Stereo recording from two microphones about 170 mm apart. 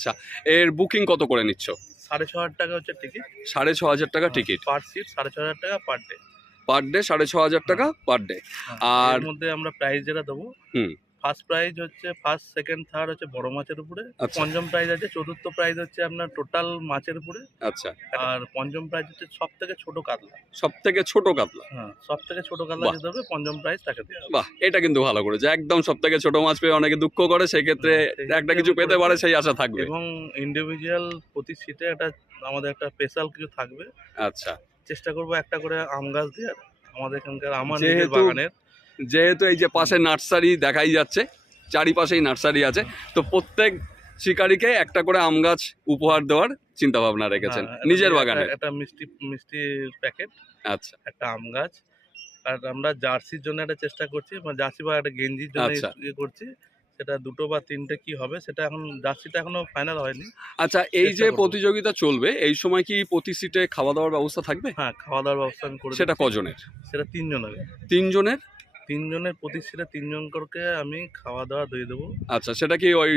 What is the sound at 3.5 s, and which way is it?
Speech, centre (ahead or behind).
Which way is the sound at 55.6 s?
Centre (ahead or behind).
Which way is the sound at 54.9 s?
15° left (ahead or behind).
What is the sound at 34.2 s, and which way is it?
Speech, centre (ahead or behind).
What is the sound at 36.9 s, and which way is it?
Speech, 15° left (ahead or behind).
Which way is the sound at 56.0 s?
15° left (ahead or behind).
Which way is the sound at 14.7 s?
10° left (ahead or behind).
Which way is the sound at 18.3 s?
10° left (ahead or behind).